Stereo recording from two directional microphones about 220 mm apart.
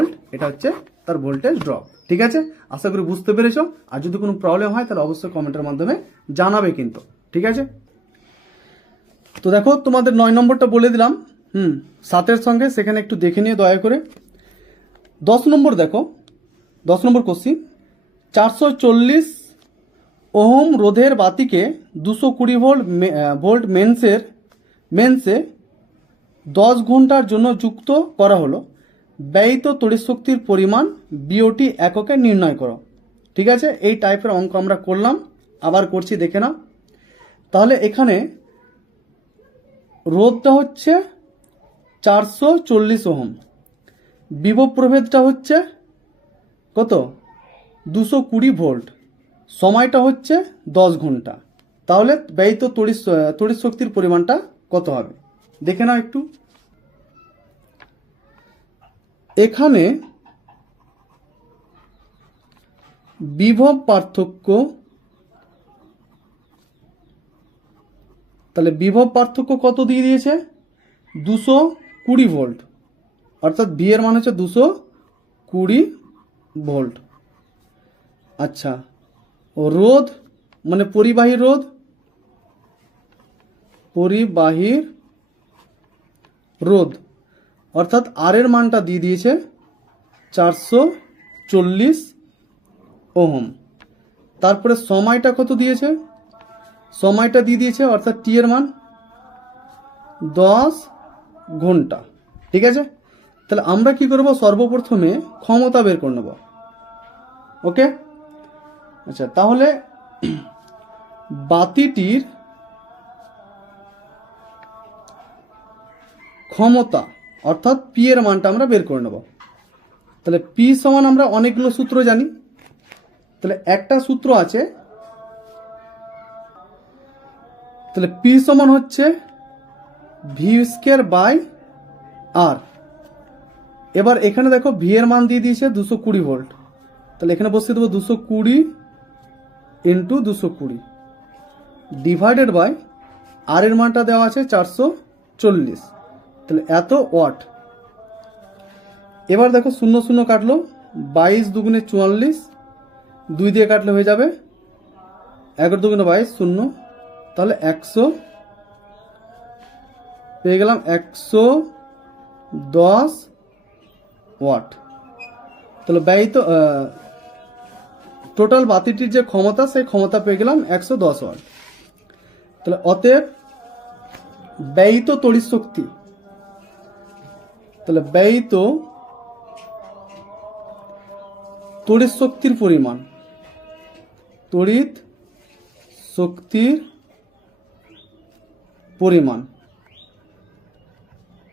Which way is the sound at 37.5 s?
20° right (ahead or behind).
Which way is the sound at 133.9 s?
15° right (ahead or behind).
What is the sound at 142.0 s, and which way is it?
Speech, 15° right (ahead or behind).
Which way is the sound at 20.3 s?
20° right (ahead or behind).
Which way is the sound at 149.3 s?
20° right (ahead or behind).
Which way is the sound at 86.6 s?
20° right (ahead or behind).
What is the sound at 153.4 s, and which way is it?
Speech, 20° right (ahead or behind).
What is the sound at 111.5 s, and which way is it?
Speech, 20° right (ahead or behind).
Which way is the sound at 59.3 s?
20° right (ahead or behind).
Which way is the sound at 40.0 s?
25° right (ahead or behind).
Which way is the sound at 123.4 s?
25° right (ahead or behind).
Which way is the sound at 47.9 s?
20° right (ahead or behind).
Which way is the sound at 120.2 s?
25° right (ahead or behind).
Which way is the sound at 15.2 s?
25° right (ahead or behind).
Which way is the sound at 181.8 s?
20° right (ahead or behind).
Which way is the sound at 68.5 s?
20° right (ahead or behind).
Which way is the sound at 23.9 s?
20° right (ahead or behind).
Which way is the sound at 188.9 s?
20° right (ahead or behind).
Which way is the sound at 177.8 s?
20° right (ahead or behind).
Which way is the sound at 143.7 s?
15° right (ahead or behind).